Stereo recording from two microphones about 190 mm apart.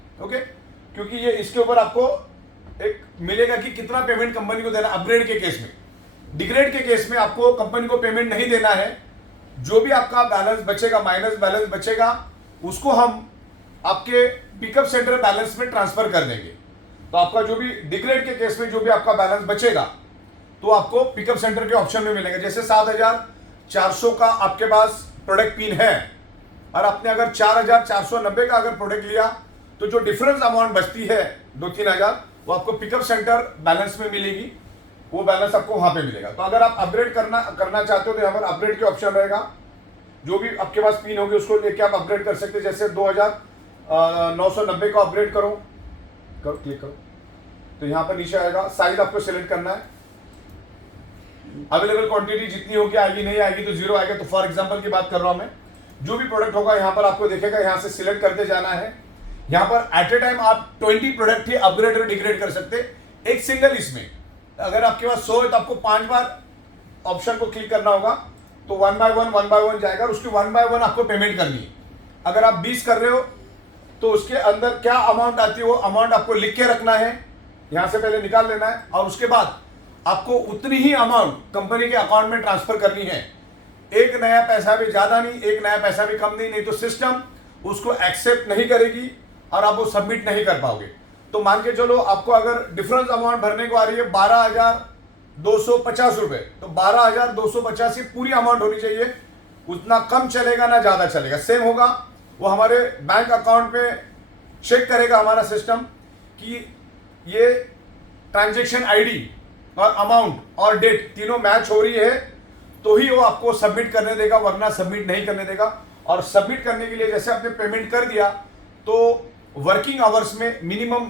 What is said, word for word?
Okay, क्योंकि ये इसके ऊपर आपको एक मिलेगा कि कितना पेमेंट कंपनी को देना। अपग्रेड के केस में, डिग्रेड के केस में आपको कंपनी को पेमेंट नहीं देना है। जो भी आपका बैलेंस बचेगा, माइनस बैलेंस बचेगा, उसको हम आपके पिकअप सेंटर बैलेंस में ट्रांसफर कर देंगे। तो आपका जो भी डिग्रेड के केस में जो भी आपका बैलेंस बचेगा तो आपको पिकअप सेंटर के ऑप्शन में मिलेगा। जैसे सात हजार चार सौ का आपके पास प्रोडक्ट पिन है और आपने अगर चार हजार चार सौ नब्बे का अगर प्रोडक्ट लिया तो जो डिफरेंस अमाउंट बचती है दो तीन हजार वो आपको पिकअप सेंटर बैलेंस में मिलेगी, वो बैलेंस आपको वहां पे मिलेगा। तो अगर आप अपग्रेड करना करना चाहते हो तो यहाँ पर अपग्रेड के ऑप्शन रहेगा। जो भी आपके पास पिन होगी उसको लेके आप अपग्रेड कर सकते हैं। जैसे दो हजार नौ सौ नब्बे को अपग्रेड करो करो क्लिक करो तो यहाँ पर नीचे आएगा, साइज आपको सिलेक्ट करना है। अवेलेबल क्वांटिटी जितनी होगी आएगी, नहीं आएगी तो जीरो आएगा। तो फॉर एग्जांपल की बात कर रहा हूं मैं, जो भी प्रोडक्ट होगा यहाँ पर आपको देखेगा, यहाँ से सिलेक्ट करते जाना है। यहाँ पर एट ए टाइम आप बीस प्रोडक्ट ही अपग्रेड और डिग्रेड कर सकते हैं एक सिंगल इसमें। अगर आपके पास सौ है तो आपको पांच बार ऑप्शन को क्लिक करना होगा, तो one by one one by one जाएगा और उसकी वन बाय वन आपको पेमेंट करनी है। अगर आप बीस कर रहे हो तो उसके अंदर क्या अमाउंट आती है वो अमाउंट आपको लिख के रखना है, यहाँ से पहले निकाल लेना है और उसके बाद आपको उतनी ही अमाउंट कंपनी के अकाउंट में ट्रांसफर करनी है। एक नया पैसा भी ज्यादा नहीं, एक नया पैसा भी कम नहीं, नहीं तो सिस्टम उसको एक्सेप्ट नहीं करेगी और आप वो सबमिट नहीं कर पाओगे। तो मान के चलो आपको अगर डिफरेंस अमाउंट भरने को आ रही है बारह हजार दो सौ पचास रुपए, तो बारह हजार दो सौ पचास ही पूरी अमाउंट होनी चाहिए। उतना कम चलेगा ना ज्यादा चलेगा, सेम होगा। वो हमारे बैंक अकाउंट में चेक करेगा हमारा सिस्टम कि ये ट्रांजैक्शन आईडी और अमाउंट और डेट तीनों मैच हो रही है तो ही वो आपको सबमिट करने देगा, वरना सबमिट नहीं करने देगा। और सबमिट करने के लिए जैसे आपने पेमेंट कर दिया तो वर्किंग आवर्स में मिनिमम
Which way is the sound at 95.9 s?
15° left (ahead or behind).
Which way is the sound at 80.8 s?
20° left (ahead or behind).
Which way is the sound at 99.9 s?
15° left (ahead or behind).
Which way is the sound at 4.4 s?
20° left (ahead or behind).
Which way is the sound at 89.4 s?
15° left (ahead or behind).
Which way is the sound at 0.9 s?
15° left (ahead or behind).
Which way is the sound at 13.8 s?
15° left (ahead or behind).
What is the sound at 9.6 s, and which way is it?
A man's voice, 20° left (ahead or behind).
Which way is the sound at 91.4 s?
15° left (ahead or behind).